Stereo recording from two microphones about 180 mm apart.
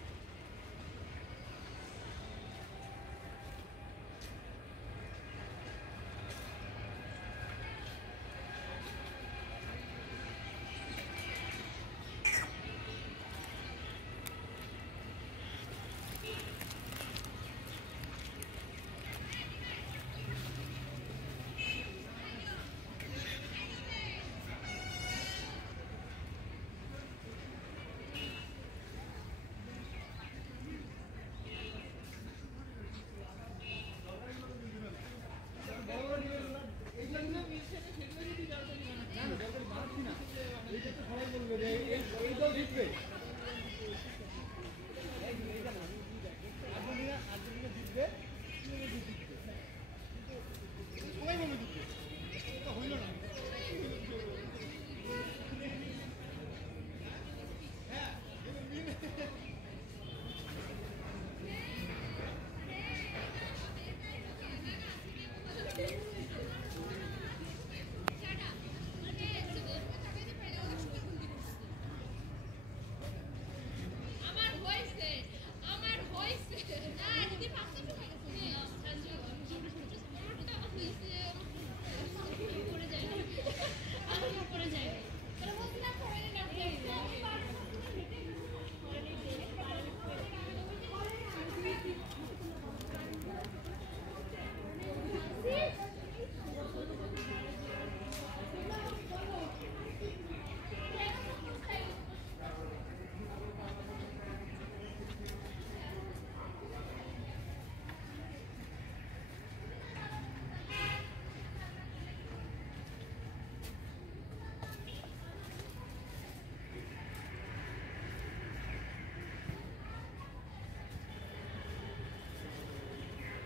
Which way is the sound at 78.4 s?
50° right (ahead or behind).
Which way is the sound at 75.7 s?
50° right (ahead or behind).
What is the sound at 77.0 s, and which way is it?
Children playing, 45° right (ahead or behind).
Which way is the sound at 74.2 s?
50° right (ahead or behind).